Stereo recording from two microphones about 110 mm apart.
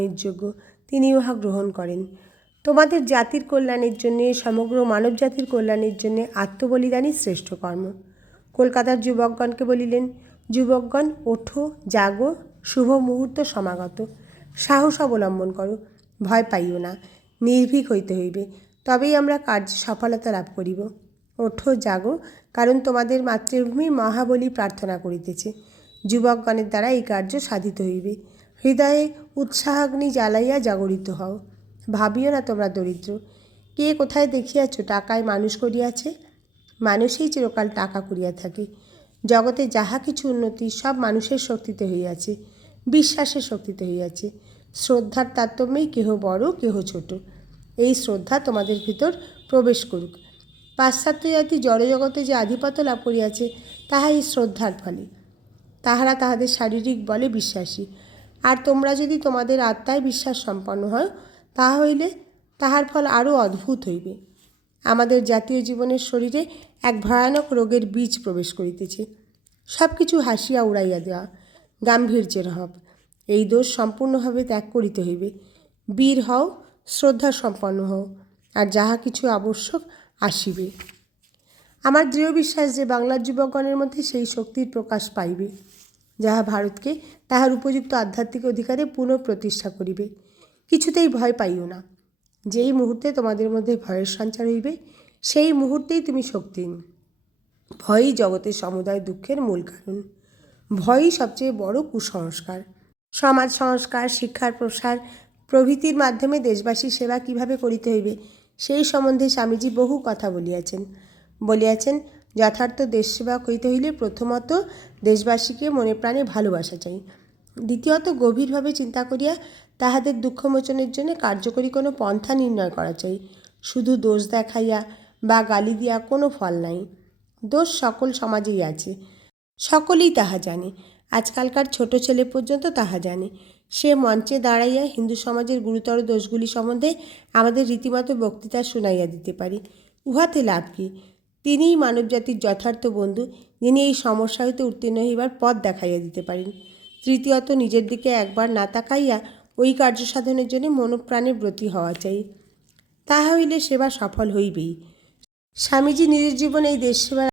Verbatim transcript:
যোগ্য, তিনি উহা গ্রহণ করেন। তোমাদের জাতির কল্যাণের জন্যে, সমগ্র মানব জাতির কল্যাণের জন্যে আত্মবলিদানই শ্রেষ্ঠ কর্ম। কলকাতার যুবকগণকে বলিলেন, যুবকগণ ওঠো, জাগো, শুভ মুহূর্ত সমাগত। সাহস অবলম্বন করো, ভয় পাইও না, নির্ভীক হইতে হইবে, তবেই আমরা কার্যে সফলতা লাভ করিব। ওঠো, জাগো, কারণ তোমাদের মাতৃভূমি মহাবলী প্রার্থনা করিতেছে। যুবকগণের দ্বারা এই কার্য সাধিত হইবে। হৃদয়ে উৎসাহাগ্নি জ্বালাইয়া জাগরিত হও। ভাবিও না তোমরা দরিদ্র। কে কোথায় দেখিয়াছ টাকায় মানুষ করিয়াছে? মানুষই চিরকাল টাকা করিয়া থাকে। জগতে যাহা কিছু উন্নতি সব মানুষের শক্তিতে হইয়াছে, বিশ্বাসের শক্তিতে হইয়াছে। শ্রদ্ধার তারতম্যেই কেহ বড়, কেহ ছোট। এই শ্রদ্ধা তোমাদের ভিতর প্রবেশ করুক। পাশ্চাত্য জাতি জড়জগতে যে আধিপত্য লাভ করিয়াছে, তাহা এই শ্রদ্ধার ফলে। তাহারা তাহাদের শারীরিক বলে বিশ্বাসী, আর তোমরা যদি তোমাদের আত্মায় বিশ্বাস সম্পন্ন হয়, তাহা হইলে তাহার ফল আরও অদ্ভুত হইবে। আমাদের জাতীয় জীবনের শরীরে এক ভয়ানক রোগের বীজ প্রবেশ করিতেছে। সব কিছু হাসিয়া উড়াইয়া দেওয়া, গাম্ভীর্যের হব, এই দোষ সম্পূর্ণভাবে ত্যাগ করিতে হইবে। বীর হও, শ্রদ্ধা সম্পন্ন হও, আর যাহা কিছু আবশ্যক আসিবে। আমার দৃঢ় বিশ্বাস যে বাংলার যুবকগণের মধ্যে সেই শক্তির প্রকাশ পাইবে, যাহা ভারতকে তাহার উপযুক্ত আধ্যাত্মিক অধিকারে পুনঃপ্রতিষ্ঠা করিবে। কিছুতেই ভয় পাইও না। যেই মুহূর্তে তোমাদের মধ্যে ভয়ের সঞ্চার হইবে, সেই মুহূর্তেই তুমি শক্তিহীন। ভয়ই জগতের সমুদায় দুঃখের মূল কারণ। ভয়ই সবচেয়ে বড় কুসংস্কার। সমাজ সংস্কার, শিক্ষার প্রসার প্রভৃতির মাধ্যমে দেশবাসীর সেবা কিভাবে করিতে হইবে, সেই সম্বন্ধে স্বামীজি বহু কথা বলিয়াছেন। বলিয়াছেন, যথার্থ দেশ সেবা করিতে হইলে প্রথমত দেশবাসীকে মনে প্রাণে ভালোবাসা চাই। দ্বিতীয়ত গভীরভাবে চিন্তা করিয়া তাহাদের দুঃখমোচনের জন্য কার্যকরী কোনো পন্থা নির্ণয় করা চাই। শুধু দোষ দেখাইয়া বা গালি দিয়া কোনো ফল নাই। দোষ সকল সমাজেই আছে, সকলেই তাহা জানে। আজকালকার ছোট ছেলে পর্যন্ত তাহা জানে। সে মঞ্চে দাঁড়াইয়া হিন্দু সমাজের গুরুতর দোষগুলি সম্বন্ধে আমাদের রীতিমতো বক্তৃতা শুনাইয়া দিতে পারি। উহাতে লাভ কি? তিনিই মানবজাতির যথার্থ বন্ধু, যিনি এই সমস্যা হইতে উত্তীর্ণ হইবার পথ দেখাইয়া দিতে পারেন। তৃতীয়ত নিজের দিকে একবার না তাকাইয়া ওই কার্য সাধনের জন্য মনোপ্রাণে ব্রতী হওয়া চাই। তাহা হইলে সেবা সফল হইবেই। স্বামীজি নিজের জীবনে এই দেশ সেবার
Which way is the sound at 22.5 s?
30° right (ahead or behind).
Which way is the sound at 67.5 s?
50° right (ahead or behind).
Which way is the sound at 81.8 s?
35° right (ahead or behind).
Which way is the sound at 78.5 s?
45° right (ahead or behind).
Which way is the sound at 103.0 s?
15° right (ahead or behind).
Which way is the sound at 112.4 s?
30° right (ahead or behind).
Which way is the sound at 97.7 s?
25° right (ahead or behind).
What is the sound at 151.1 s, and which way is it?
A woman's voice, 60° right (ahead or behind).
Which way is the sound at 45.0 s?
40° right (ahead or behind).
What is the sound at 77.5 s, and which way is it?
Speech, 35° right (ahead or behind).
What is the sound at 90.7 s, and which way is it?
Speech, 25° right (ahead or behind).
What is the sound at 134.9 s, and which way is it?
A woman's voice, 60° right (ahead or behind).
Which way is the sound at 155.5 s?
35° right (ahead or behind).